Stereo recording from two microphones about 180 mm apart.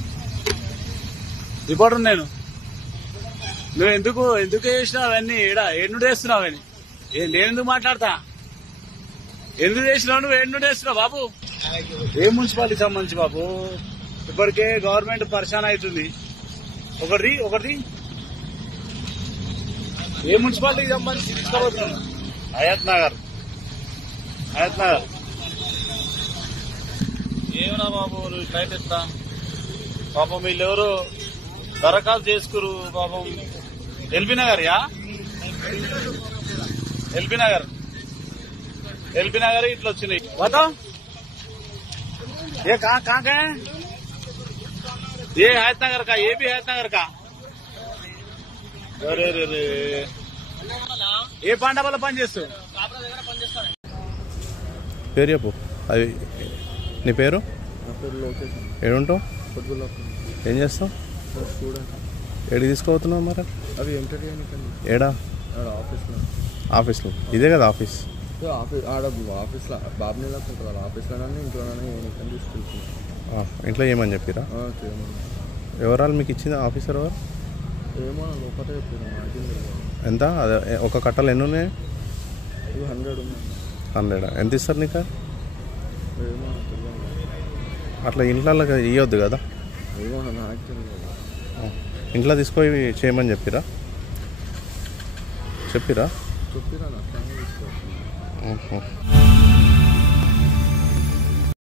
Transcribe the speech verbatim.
Reporter నేను. నువ్వు ఎందుకు ఎందుకు చేసినావు అవన్నీ? ఏడా ఎన్నుడు వేస్తున్నావు అవన్నీ? నేను ఎందుకు మాట్లాడతా? ఎందుకు చేసినావు నువ్వు? ఎన్నుడు వేస్తున్నావు బాబు? ఏ మున్సిపాలిటీ సంబంధించి బాబు? ఇప్పటికే గవర్నమెంట్ పరిశాన్ అవుతుంది. ఒకటి ఒకటి ఏ మున్సిపాలిటీకి సంబంధించి తీసుకోబోతున్నాను? హయత్ నగర్. హయత్ నగర్ ఏమన్నా బాబు నువ్వు ఇట్లయితే ఎట్లా? పాపం వీళ్ళెవరు దరఖాస్తు చేసుకురు పాపం. LB Nagar yeah LB Nagar LB Nagar ఇట్లా వచ్చినాయి. बताओ ये कहाँ कहाँ का है? ये हयात नगर का, ये भी हयात नगर का. अरे रे रे ఏ పాండా వల్ల పని చేస్తావు? పేరు చెప్పు. అది నీ పేరు? ఏడుంటావు? ఏం చేస్తావు? ఏడికి తీసుకోబోతున్నావు మరి? అవి ఏడా? ఆఫీస్లో. ఆఫీస్లో ఇదే కదా ఆఫీస్? ఆడ ఆఫీస్లో బాబుని ఆఫీస్లోనే ఇంట్లోనే తీసుకెళ్తున్నాను. ఇంట్లో ఏమని చెప్పిరా? వివరాలు మీకు ఇచ్చింది ఆఫీసర్ ఎవరు? ఏమో ఒకటే ఎంత? అదే ఒక కట్టలు ఎన్ని ఉన్నాయి? హండ్రెడ్ ఉన్నాయి. హండ్రెడ్ ఎంత ఇస్తారు నీకు? అట్లా ఇంట్లో ఇవ్వద్దు కదా? ఇంట్లో తీసుకొని చేయమని చెప్పిరా? చెప్పిరా? చెప్పిరా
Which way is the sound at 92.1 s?
70° left (ahead or behind).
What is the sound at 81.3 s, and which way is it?
Speech, 90° left.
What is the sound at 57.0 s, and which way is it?
Speech, 90° left.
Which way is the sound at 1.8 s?
10° left (ahead or behind).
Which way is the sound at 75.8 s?
90° left.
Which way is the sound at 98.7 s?
55° left (ahead or behind).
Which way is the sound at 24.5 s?
Centre (ahead or behind).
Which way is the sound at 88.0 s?
90° left.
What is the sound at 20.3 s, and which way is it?
Speech, 25° left (ahead or behind).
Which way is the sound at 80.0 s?
75° left (ahead or behind).